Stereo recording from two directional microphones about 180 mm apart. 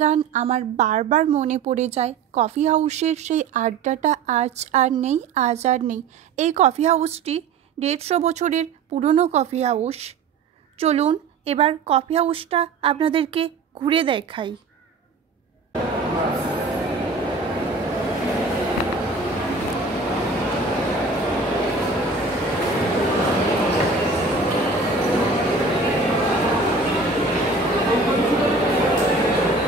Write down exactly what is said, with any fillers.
গান আমার বারবার মনে পড়ে যায়। কফি হাউসের সেই আড্ডাটা আজ আর নেই, আজ আর নেই। এই কফি হাউসটি দেড়শো বছরের পুরনো কফি হাউস। চলুন এবার কফি হাউসটা আপনাদেরকে ঘুরে দেখাই।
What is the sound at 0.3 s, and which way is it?
A woman's voice, 40° right (ahead or behind).